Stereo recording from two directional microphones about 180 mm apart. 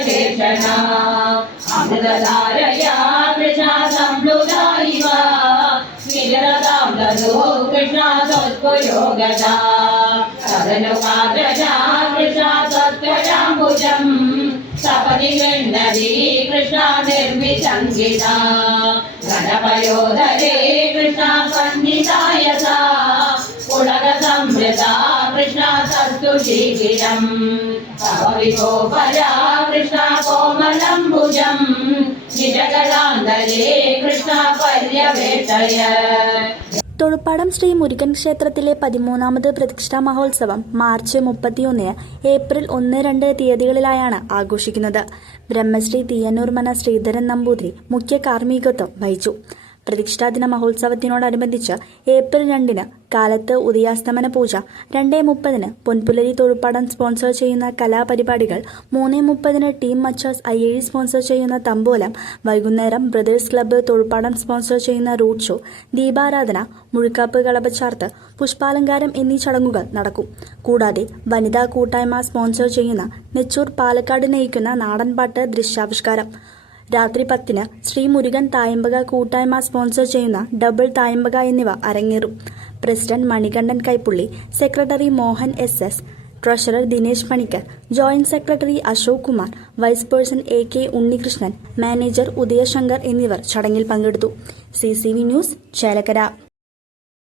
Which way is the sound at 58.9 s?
20° right (ahead or behind).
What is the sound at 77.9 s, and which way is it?
A woman's voice, 30° right (ahead or behind).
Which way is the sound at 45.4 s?
25° right (ahead or behind).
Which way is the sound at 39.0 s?
25° right (ahead or behind).